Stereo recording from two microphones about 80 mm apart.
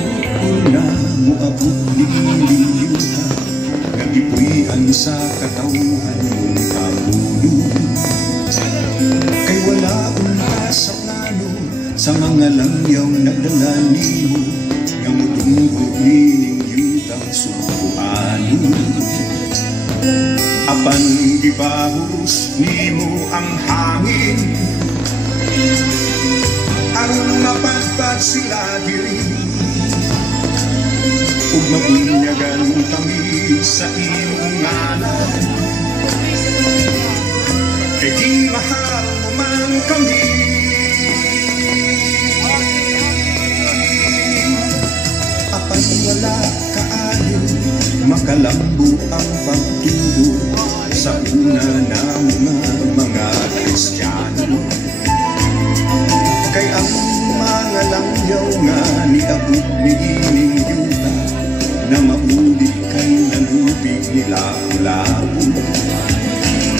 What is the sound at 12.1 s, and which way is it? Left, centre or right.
Music, left.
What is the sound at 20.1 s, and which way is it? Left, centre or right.
Music, left.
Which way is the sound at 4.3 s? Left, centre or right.
Left.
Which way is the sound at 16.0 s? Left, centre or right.
Left.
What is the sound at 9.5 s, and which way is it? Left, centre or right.
Music, left.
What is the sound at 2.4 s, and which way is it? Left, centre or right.
Music, left.